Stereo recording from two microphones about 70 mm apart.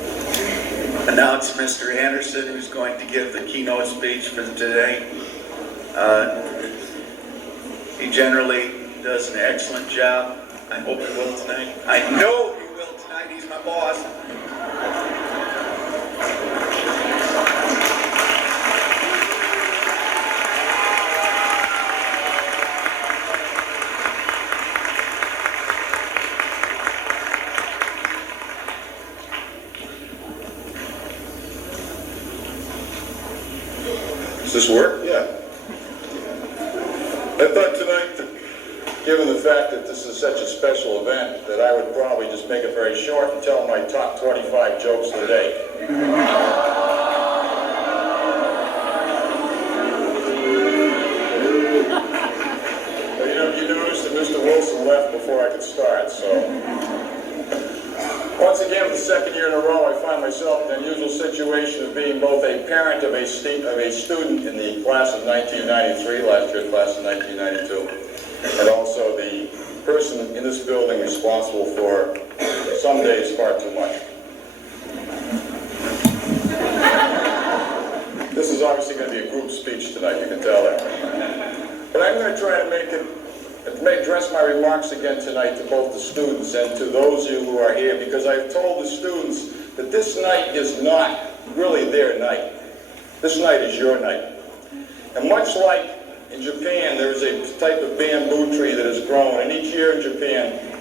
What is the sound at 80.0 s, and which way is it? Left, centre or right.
A man's voice, left.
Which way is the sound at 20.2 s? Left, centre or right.
Left.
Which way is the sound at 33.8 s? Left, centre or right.
Left.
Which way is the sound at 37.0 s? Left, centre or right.
Left.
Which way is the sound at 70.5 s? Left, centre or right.
Left.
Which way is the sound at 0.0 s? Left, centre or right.
Left.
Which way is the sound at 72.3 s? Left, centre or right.
Left.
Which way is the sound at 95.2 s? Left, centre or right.
Left.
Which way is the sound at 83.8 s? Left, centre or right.
Left.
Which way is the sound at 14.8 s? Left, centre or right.
Left.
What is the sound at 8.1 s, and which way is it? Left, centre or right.
A man's voice, left.